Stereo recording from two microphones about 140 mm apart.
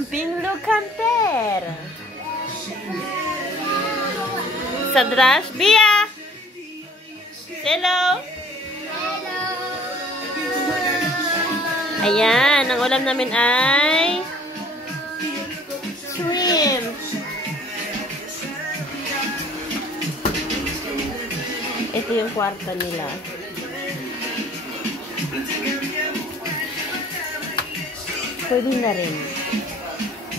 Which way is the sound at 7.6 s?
Centre (ahead or behind).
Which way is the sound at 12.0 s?
5° left (ahead or behind).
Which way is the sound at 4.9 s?
5° left (ahead or behind).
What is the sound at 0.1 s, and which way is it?
Speech, 15° right (ahead or behind).